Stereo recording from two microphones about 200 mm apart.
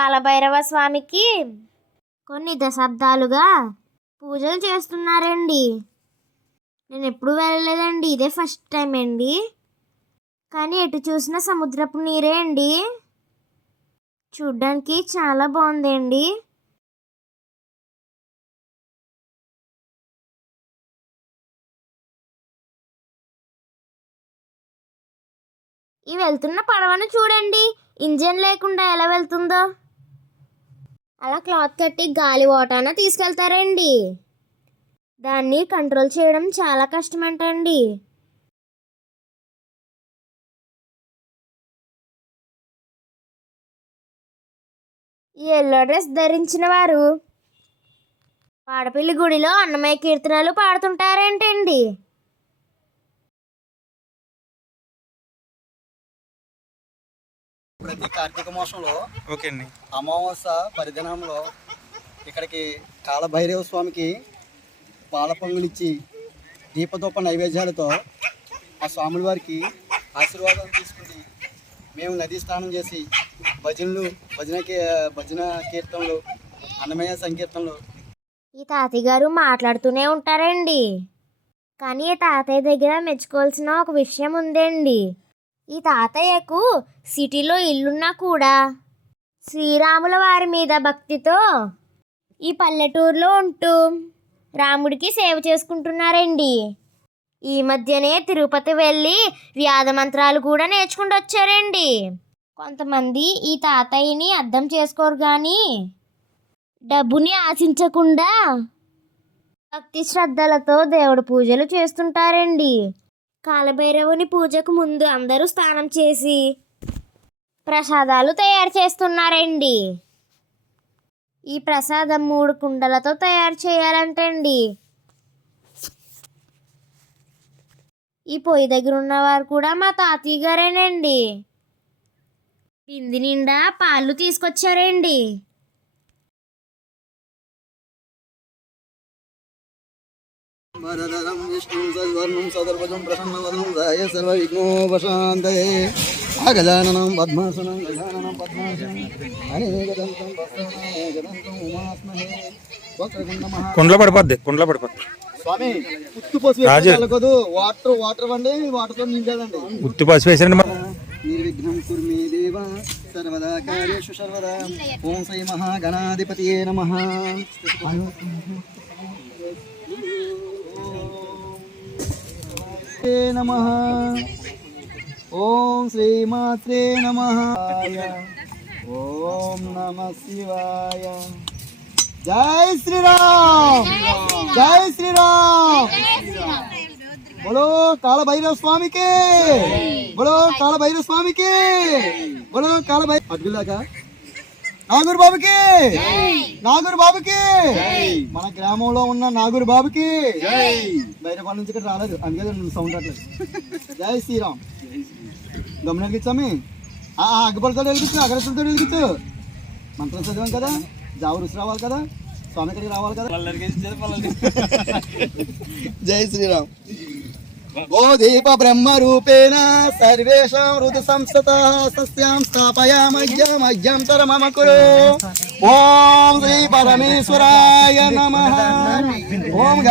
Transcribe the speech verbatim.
కాలభైరవ స్వామికి కొన్ని దశాబ్దాలుగా పూజలు చేస్తున్నారండి. నేను ఎప్పుడు వెళ్ళలేదండి, ఇదే ఫస్ట్ టైం అండి. కానీ ఎటు చూసిన సముద్రపు నీరే అండి. చూడ్డానికి చాలా బాగుందండి. ఈ వెళ్తున్న పడవను చూడండి, ఇంజన్ లేకుండా ఎలా వెళ్తుందో. అలా క్లాత్ కట్టి గాలి ఓటాన తీసుకెళ్తారండి. దాన్ని కంట్రోల్ చేయడం చాలా కష్టమంటండి. ఈ ఎల్లో డ్రెస్ ధరించిన వారు పాడపల్లి గుడిలో అన్నమయ్య కీర్తనలు పాడుతుంటారేంటండి. ప్రతి కార్తీక మాసంలో ఓకే అండి అమావాస్య పరిదినంలో ఇక్కడికి కాలభైరవ స్వామికి పాల పొంగులిచ్చి దీపదూప నైవేద్యాలతో ఆ స్వాముల వారికి ఆశీర్వాదం తీసుకుని మేము నదీ స్నానం చేసి భజనలు భజన భజన కీర్తనలు అన్నమయ్య సంకీర్తనలు. ఈ తాతయ్య గారు మాట్లాడుతూనే ఉంటారండి. కానీ ఈ తాతయ్య దగ్గర మెచ్చుకోవాల్సిన ఒక విషయం ఉందండి. ఈ తాతయ్యకు సిటీలో ఇల్లున్నా కూడా శ్రీరాముల వారి మీద భక్తితో ఈ పల్లెటూరులో ఉంటూ రాముడికి సేవ చేసుకుంటున్నారండి. ఈ మధ్యనే తిరుపతి వెళ్ళి వ్యాధ మంత్రాలు కూడా నేర్చుకుంటూ వచ్చారండి. కొంతమంది ఈ తాతయ్యని అర్థం చేసుకోరు, కానీ డబ్బుని ఆశించకుండా భక్తి శ్రద్ధలతో దేవుడి పూజలు చేస్తుంటారండి. కాలభైరవుని పూజకు ముందు అందరూ స్నానం చేసి ప్రసాదాలు తయారు చేస్తున్నారండి. ఈ ప్రసాదం మూడు కుండలతో తయారు చేయాలంటండి. ఈ పొయ్యి దగ్గర ఉన్నవారు కూడా మా తాతయ్య గారేనండి. బింది నిండా పాలు తీసుకొచ్చారండి. వరదరం విష్ణుం సద్వర్ణం సదర్భజం ప్రసన్నవదనం ధ్యాయ సర్వవిఘ్నోపశాంతయే అగజాననం పద్మాసనం గజాననం పద్మాసనం అనేకదంతం భక్తనేకదంతం ఉమాస్మహే వక్రతుండమహా. కుండల పడిపోద్ది కుండల పడిపోద్ది స్వామి. ఉత్తు పసుపు వేయాలకదు, వాటర్ వాటర్ అండి, వాటర్తో నిండాలండి. ఉత్తు పసుపు వేసండి. నిర్విఘ్నం కుర్మే దేవ సర్వదా కార్యేషు సర్వదా. ఓం శ్రీ మహాగణాధిపతియే నమః. నమః. ఓం శ్రీమాత్రే నమః. ఓం నమః శివాయ. జై శ్రీరామ్, జై శ్రీరామ్. బోలో కాలభైరవ స్వామికి, బోలో కాలభైరవ స్వామికి, బోలో కాలభై అద్భులాగా నాగూరు బాబుకి, నాగూరు బాబుకి, మన గ్రామంలో ఉన్న నాగూరు బాబుకి. బయట పని నుంచి ఇక్కడ రాలేదు, అందుకే సౌండ్ రావట్లేదు. జై శ్రీరామ్. గమనం వెలిగించామి, అగ్గిపొలతో వెలిగించు, అగరత్తులతో వెలిగించు. మంత్రం చదివాం కదా, జావు రుచి రావాలి కదా, స్వామి ఇక్కడికి రావాలి కదా. జై శ్రీరామ్. ఓ దీప బ్రహ్మ రూపేణ సర్వేషాం ఋతు సంస్థతః సస్యాం స్థాపయామయ్యం అయ్యంతర మమ కురు. ఓం శ్రీ పరమేశ్వరాయ నమః. ఓం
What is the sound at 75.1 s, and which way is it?
Speech, 35° left (ahead or behind).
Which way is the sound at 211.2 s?
10° right (ahead or behind).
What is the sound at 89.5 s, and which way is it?
A child's voice, 15° right (ahead or behind).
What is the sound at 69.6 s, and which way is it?
Goose, 35° right (ahead or behind).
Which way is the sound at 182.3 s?
15° right (ahead or behind).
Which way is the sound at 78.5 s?
15° right (ahead or behind).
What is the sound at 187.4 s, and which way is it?
Speech, 15° right (ahead or behind).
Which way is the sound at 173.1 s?
10° right (ahead or behind).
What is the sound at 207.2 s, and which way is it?
A man's voice, 15° right (ahead or behind).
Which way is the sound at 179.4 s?
15° right (ahead or behind).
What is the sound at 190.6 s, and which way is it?
Speech, 15° right (ahead or behind).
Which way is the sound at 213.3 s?
10° left (ahead or behind).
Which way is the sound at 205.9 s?
15° right (ahead or behind).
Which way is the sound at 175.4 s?
10° right (ahead or behind).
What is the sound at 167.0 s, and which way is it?
Speech, 20° left (ahead or behind).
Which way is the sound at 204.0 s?
15° right (ahead or behind).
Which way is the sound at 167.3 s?
45° left (ahead or behind).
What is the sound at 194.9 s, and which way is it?
Speech, 10° right (ahead or behind).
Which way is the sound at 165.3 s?
5° left (ahead or behind).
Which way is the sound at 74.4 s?
15° left (ahead or behind).